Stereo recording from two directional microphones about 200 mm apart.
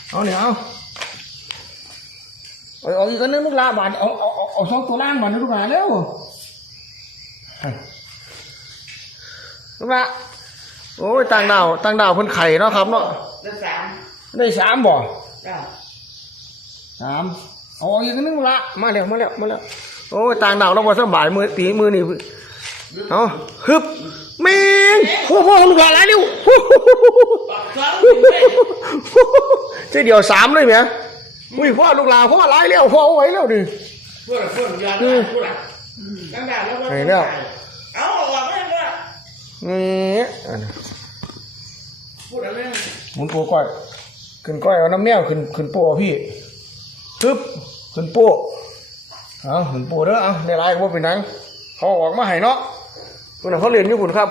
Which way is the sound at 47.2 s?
15° left (ahead or behind).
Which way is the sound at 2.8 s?
15° left (ahead or behind).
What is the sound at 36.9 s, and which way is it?
A man's voice, 15° left (ahead or behind).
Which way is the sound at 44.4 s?
20° left (ahead or behind).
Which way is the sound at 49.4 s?
35° left (ahead or behind).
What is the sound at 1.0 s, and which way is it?
Walk, centre (ahead or behind).